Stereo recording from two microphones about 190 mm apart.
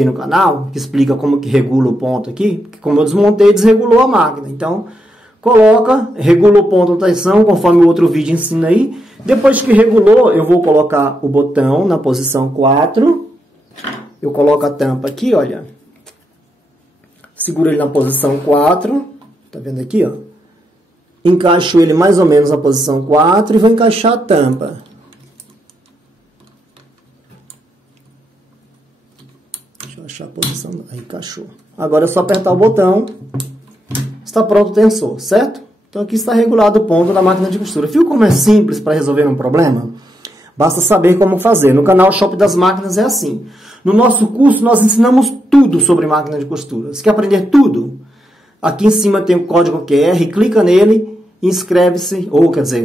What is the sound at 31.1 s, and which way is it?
Speech, 20° right (ahead or behind).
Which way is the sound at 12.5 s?
25° right (ahead or behind).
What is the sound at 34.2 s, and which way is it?
Speech, centre (ahead or behind).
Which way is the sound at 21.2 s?
25° right (ahead or behind).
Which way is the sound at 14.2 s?
5° left (ahead or behind).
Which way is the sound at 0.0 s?
Centre (ahead or behind).